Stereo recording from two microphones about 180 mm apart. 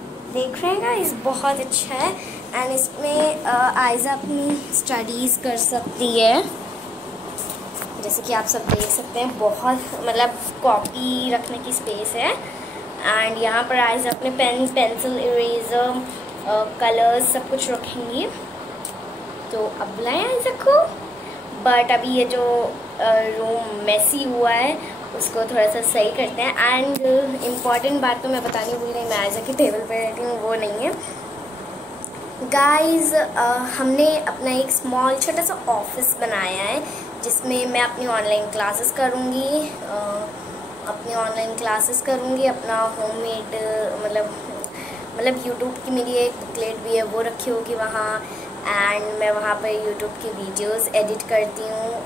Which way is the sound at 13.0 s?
10° left (ahead or behind).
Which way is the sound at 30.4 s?
10° left (ahead or behind).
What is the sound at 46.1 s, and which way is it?
A woman's voice, centre (ahead or behind).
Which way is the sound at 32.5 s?
10° left (ahead or behind).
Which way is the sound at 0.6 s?
10° left (ahead or behind).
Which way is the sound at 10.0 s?
Centre (ahead or behind).